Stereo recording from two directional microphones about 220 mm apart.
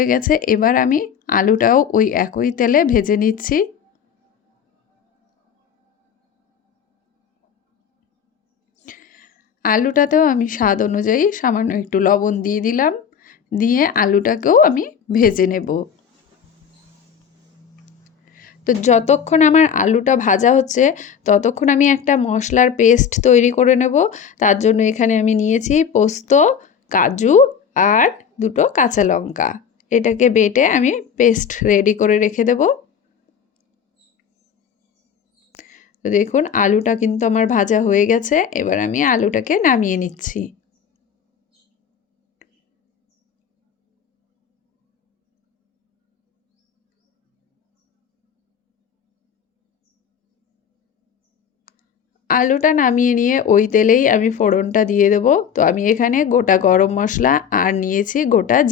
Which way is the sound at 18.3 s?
40° left (ahead or behind).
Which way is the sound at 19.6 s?
35° left (ahead or behind).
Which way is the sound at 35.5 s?
35° left (ahead or behind).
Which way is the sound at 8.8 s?
40° left (ahead or behind).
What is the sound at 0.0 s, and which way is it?
Speech, 40° left (ahead or behind).